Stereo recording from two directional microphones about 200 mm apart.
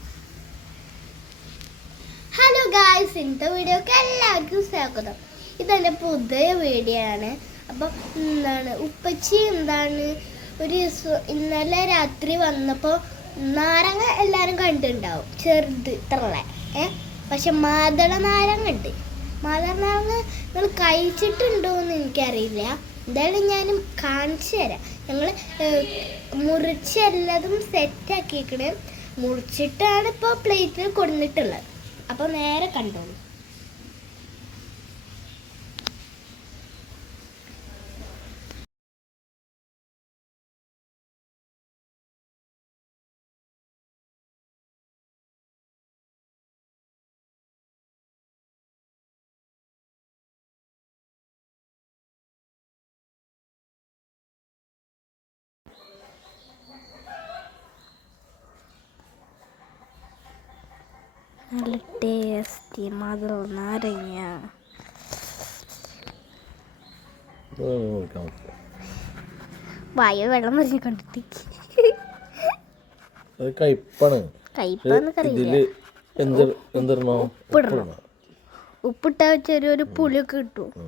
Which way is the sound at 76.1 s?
30° right (ahead or behind).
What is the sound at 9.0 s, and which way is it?
A woman's voice, 15° right (ahead or behind).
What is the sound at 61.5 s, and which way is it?
A woman's voice, 25° left (ahead or behind).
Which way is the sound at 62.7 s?
25° left (ahead or behind).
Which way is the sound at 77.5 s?
15° left (ahead or behind).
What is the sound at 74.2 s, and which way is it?
A woman's voice, 20° left (ahead or behind).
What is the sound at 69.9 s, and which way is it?
Writing, 20° left (ahead or behind).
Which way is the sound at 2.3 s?
20° right (ahead or behind).